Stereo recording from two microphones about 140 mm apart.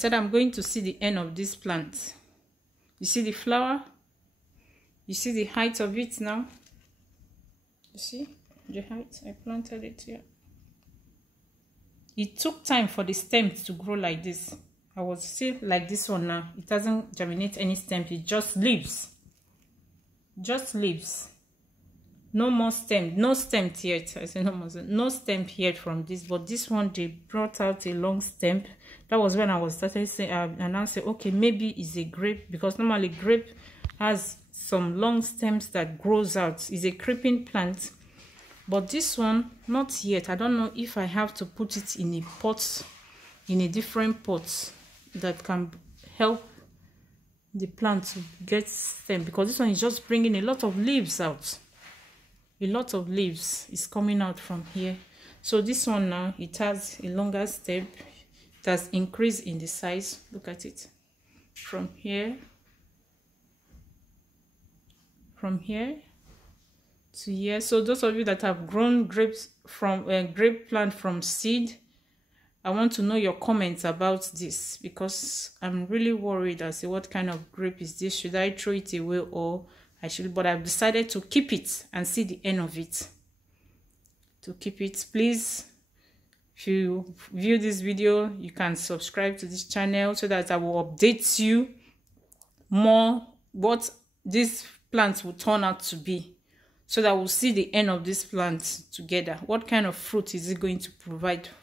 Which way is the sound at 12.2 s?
5° left (ahead or behind).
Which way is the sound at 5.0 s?
Centre (ahead or behind).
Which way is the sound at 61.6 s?
Centre (ahead or behind).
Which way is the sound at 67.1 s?
Centre (ahead or behind).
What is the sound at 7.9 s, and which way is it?
A woman's voice, 5° left (ahead or behind).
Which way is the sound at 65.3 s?
Centre (ahead or behind).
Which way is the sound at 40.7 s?
Centre (ahead or behind).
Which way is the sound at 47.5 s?
20° right (ahead or behind).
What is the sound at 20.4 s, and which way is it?
Speech, 15° left (ahead or behind).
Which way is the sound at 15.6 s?
20° left (ahead or behind).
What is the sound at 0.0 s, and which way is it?
A woman's voice, centre (ahead or behind).